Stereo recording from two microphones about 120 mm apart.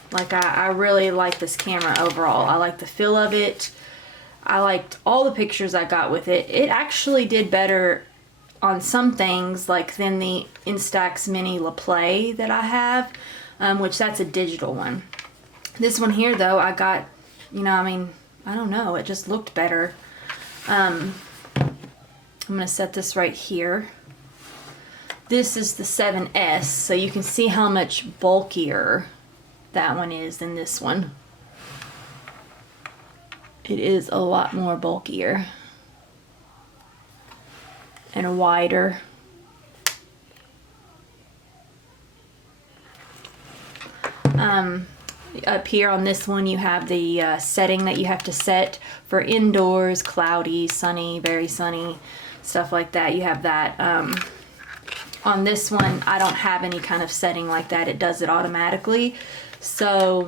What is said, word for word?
Like, I, I really like this camera overall. I like the feel of it. I liked all the pictures I got with it. It actually did better on some things, like than the Instax Mini LaPlay that I have, um, which that's a digital one. This one here, though, I got, you know, I mean, I don't know. It just looked better. Um, I'm going to set this right here. This is the seven S, so you can see how much bulkier that one is than this one. It is a lot more bulkier and wider. Um, up here on this one you have the uh, setting that you have to set for indoors, cloudy, sunny, very sunny, stuff like that. You have that. Um, on this one I don't have any kind of setting like that. It does it automatically. So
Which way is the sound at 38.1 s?
45° right (ahead or behind).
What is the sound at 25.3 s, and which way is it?
A woman's voice, 35° right (ahead or behind).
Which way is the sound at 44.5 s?
35° right (ahead or behind).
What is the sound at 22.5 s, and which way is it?
A woman's voice, 30° right (ahead or behind).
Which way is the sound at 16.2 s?
35° right (ahead or behind).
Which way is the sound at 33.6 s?
35° right (ahead or behind).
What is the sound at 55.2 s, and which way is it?
Speech, 35° right (ahead or behind).